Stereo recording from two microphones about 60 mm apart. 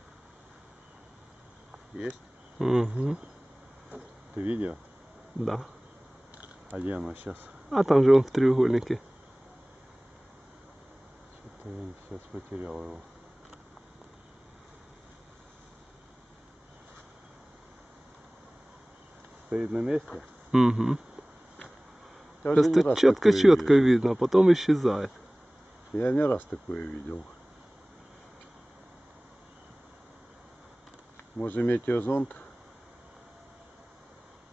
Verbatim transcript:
Есть? Угу. Ты видел? Да. А где оно сейчас? А там же он в треугольнике. Что-то я сейчас потерял его. Стоит на месте? Угу. Сейчас тут четко-четко видно, а потом исчезает. Я не раз такое видел. Может, метеозонд?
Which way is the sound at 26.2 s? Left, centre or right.
Left.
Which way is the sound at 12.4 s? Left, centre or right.
Right.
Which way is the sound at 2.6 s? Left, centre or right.
Centre.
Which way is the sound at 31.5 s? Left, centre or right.
Left.